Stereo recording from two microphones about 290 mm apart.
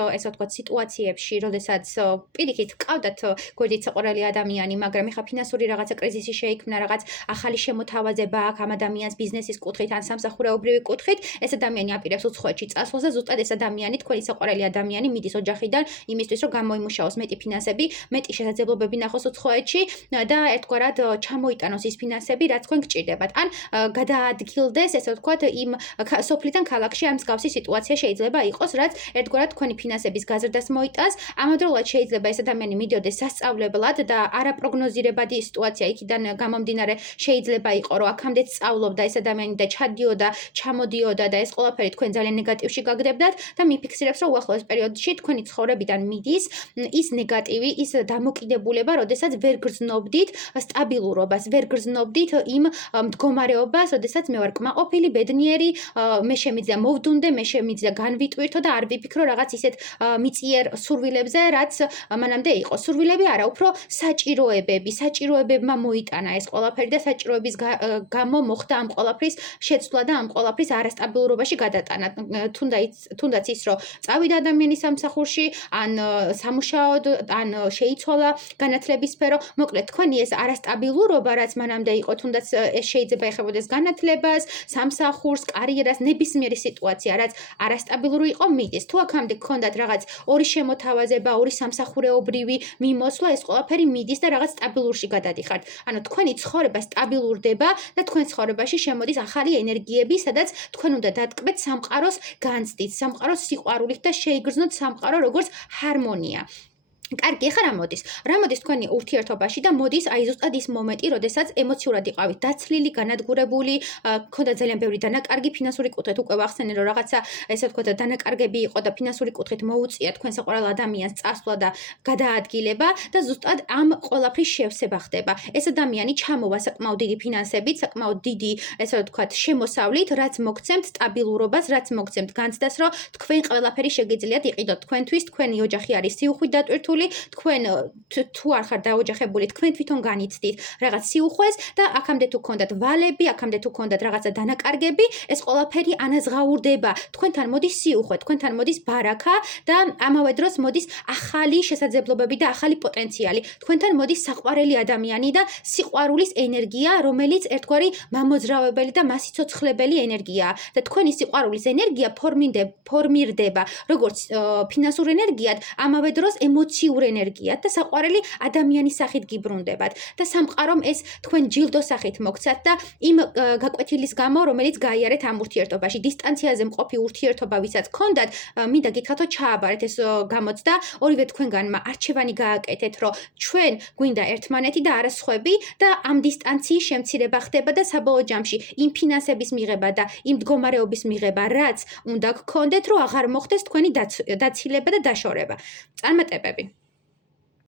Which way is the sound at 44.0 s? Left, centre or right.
Right.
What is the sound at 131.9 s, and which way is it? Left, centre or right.
Speech, right.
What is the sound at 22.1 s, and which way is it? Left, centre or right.
Speech, right.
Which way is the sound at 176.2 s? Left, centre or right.
Right.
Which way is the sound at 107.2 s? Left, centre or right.
Right.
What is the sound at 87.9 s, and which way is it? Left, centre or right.
Speech, right.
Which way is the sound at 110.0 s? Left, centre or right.
Right.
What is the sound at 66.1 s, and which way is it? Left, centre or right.
Speech, right.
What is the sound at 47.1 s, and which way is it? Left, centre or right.
Speech, right.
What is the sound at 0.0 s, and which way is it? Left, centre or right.
Speech, right.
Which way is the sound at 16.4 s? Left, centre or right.
Right.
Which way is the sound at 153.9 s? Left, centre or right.
Right.